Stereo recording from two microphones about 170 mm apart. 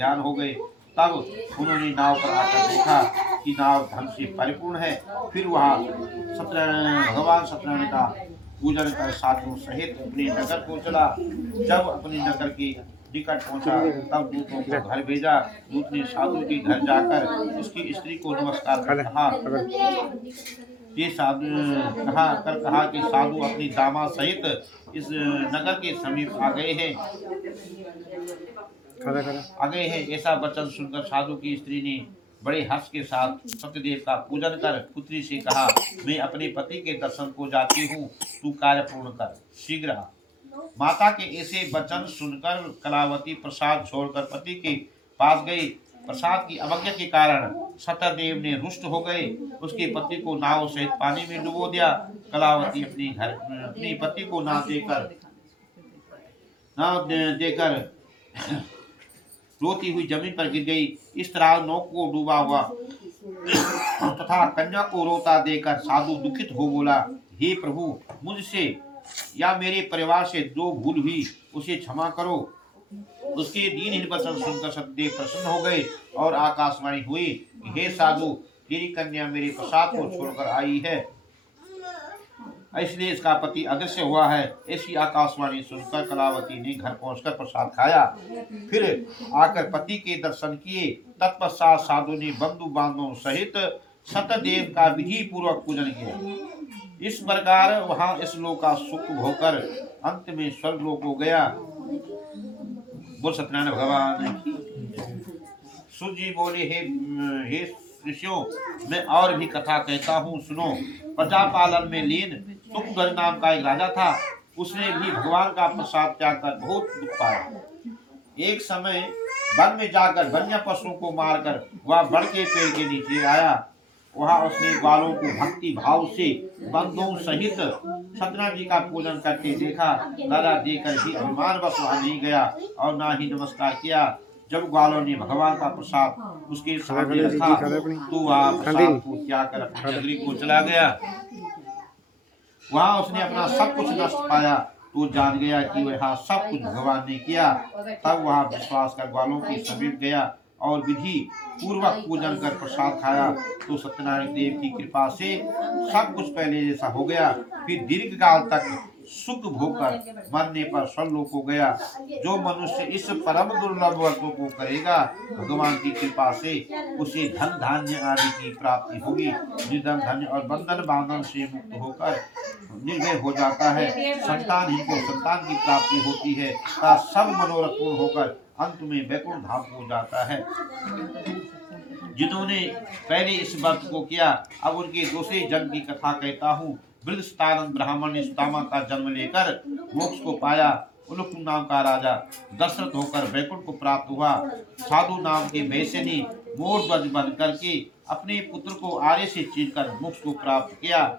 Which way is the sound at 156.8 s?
10° left (ahead or behind).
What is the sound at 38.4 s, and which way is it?
Speech, 5° left (ahead or behind).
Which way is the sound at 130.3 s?
15° left (ahead or behind).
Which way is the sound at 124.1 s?
10° left (ahead or behind).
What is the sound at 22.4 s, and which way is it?
Speech, 5° left (ahead or behind).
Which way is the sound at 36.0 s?
10° left (ahead or behind).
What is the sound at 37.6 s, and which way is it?
Speech, 10° right (ahead or behind).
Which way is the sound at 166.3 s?
15° left (ahead or behind).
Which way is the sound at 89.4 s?
5° left (ahead or behind).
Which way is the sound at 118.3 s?
25° left (ahead or behind).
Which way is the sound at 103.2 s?
5° left (ahead or behind).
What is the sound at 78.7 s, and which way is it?
A man's voice, 5° left (ahead or behind).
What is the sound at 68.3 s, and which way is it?
A man's voice, centre (ahead or behind).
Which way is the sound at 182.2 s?
10° left (ahead or behind).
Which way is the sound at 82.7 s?
5° left (ahead or behind).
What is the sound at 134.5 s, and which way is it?
A man's voice, 10° left (ahead or behind).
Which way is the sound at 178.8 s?
15° left (ahead or behind).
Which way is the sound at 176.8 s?
15° left (ahead or behind).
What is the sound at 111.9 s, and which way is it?
A man's voice, 5° left (ahead or behind).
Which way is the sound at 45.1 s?
Centre (ahead or behind).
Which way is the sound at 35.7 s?
15° right (ahead or behind).